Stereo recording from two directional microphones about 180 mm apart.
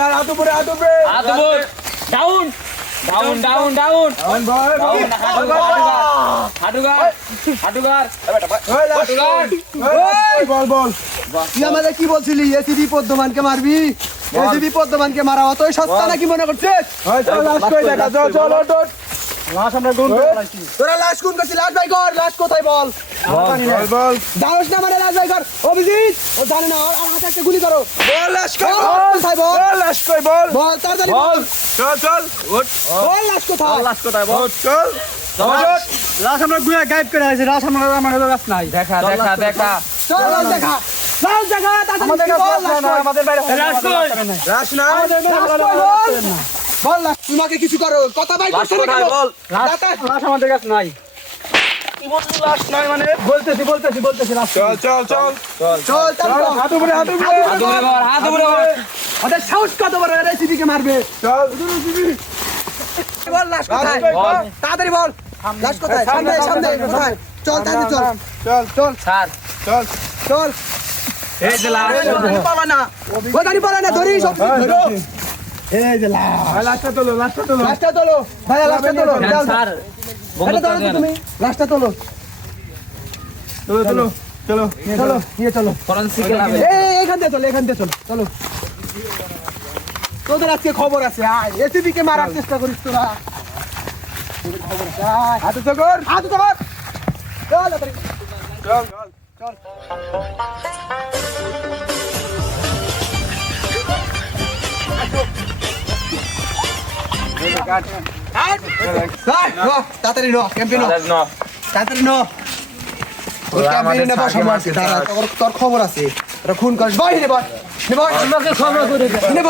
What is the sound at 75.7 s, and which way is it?
Speech, 55° left (ahead or behind).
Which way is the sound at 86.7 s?
25° left (ahead or behind).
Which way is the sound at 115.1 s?
15° left (ahead or behind).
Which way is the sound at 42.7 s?
15° left (ahead or behind).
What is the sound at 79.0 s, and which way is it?
A man's voice, 10° left (ahead or behind).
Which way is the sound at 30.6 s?
30° left (ahead or behind).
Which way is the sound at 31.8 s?
5° right (ahead or behind).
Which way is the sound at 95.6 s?
5° left (ahead or behind).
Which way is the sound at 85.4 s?
20° left (ahead or behind).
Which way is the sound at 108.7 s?
10° right (ahead or behind).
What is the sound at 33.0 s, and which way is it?
A man's voice, 40° left (ahead or behind).